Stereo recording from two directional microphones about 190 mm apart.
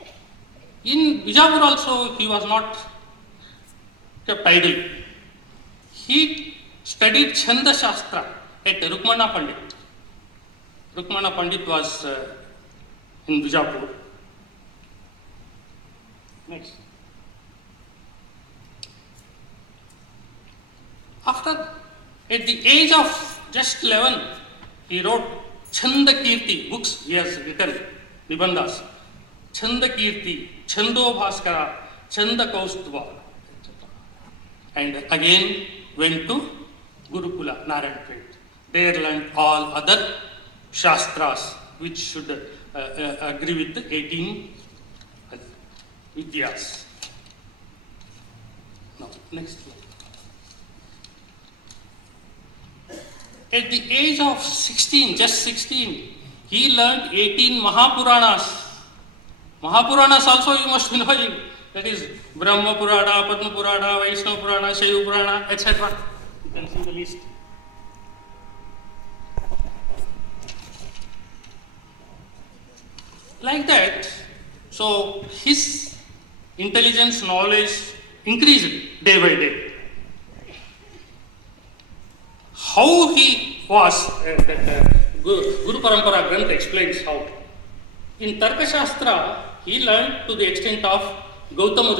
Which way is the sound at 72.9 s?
25° left (ahead or behind).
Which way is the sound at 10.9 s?
25° left (ahead or behind).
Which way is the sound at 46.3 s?
25° left (ahead or behind).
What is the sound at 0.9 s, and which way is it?
A man's voice, 25° left (ahead or behind).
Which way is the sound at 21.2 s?
25° left (ahead or behind).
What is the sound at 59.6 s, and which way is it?
A man's voice, 25° left (ahead or behind).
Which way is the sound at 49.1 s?
25° left (ahead or behind).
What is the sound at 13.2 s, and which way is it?
A man's voice, 25° left (ahead or behind).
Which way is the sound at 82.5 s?
25° left (ahead or behind).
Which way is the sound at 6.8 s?
25° left (ahead or behind).